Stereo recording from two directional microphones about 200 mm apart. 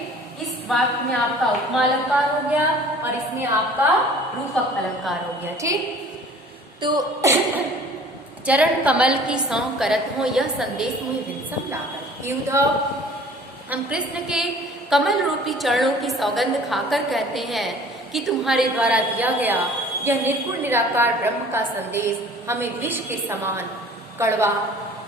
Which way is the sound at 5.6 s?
15° right (ahead or behind).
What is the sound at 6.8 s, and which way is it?
A woman's voice, 20° right (ahead or behind).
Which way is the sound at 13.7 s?
5° right (ahead or behind).